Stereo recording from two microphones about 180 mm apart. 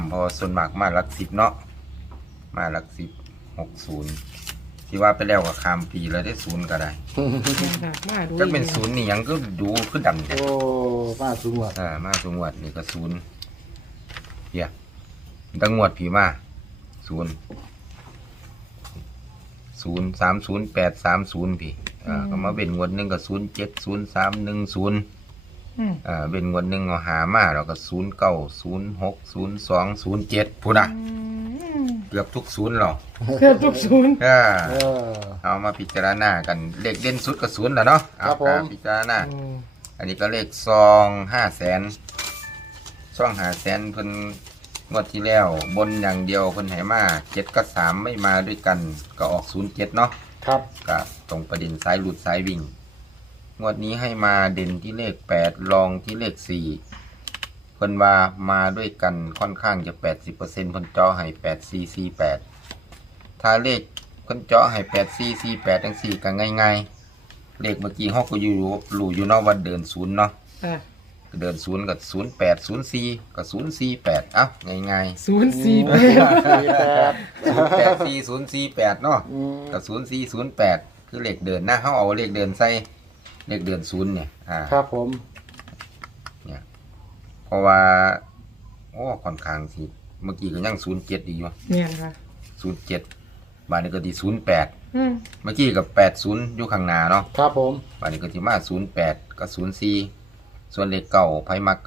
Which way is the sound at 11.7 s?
5° right (ahead or behind).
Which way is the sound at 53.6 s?
20° right (ahead or behind).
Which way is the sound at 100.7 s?
20° right (ahead or behind).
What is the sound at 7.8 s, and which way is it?
Speech, 55° left (ahead or behind).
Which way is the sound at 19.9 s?
5° right (ahead or behind).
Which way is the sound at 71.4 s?
Centre (ahead or behind).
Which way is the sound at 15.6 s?
Centre (ahead or behind).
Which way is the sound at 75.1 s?
65° left (ahead or behind).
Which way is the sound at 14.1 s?
Centre (ahead or behind).